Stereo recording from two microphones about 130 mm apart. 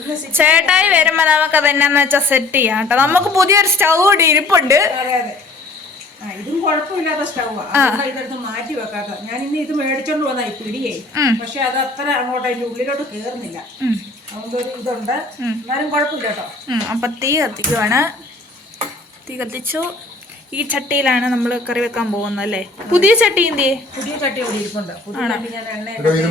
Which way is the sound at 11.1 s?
25° right (ahead or behind).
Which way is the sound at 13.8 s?
25° right (ahead or behind).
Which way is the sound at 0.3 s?
10° right (ahead or behind).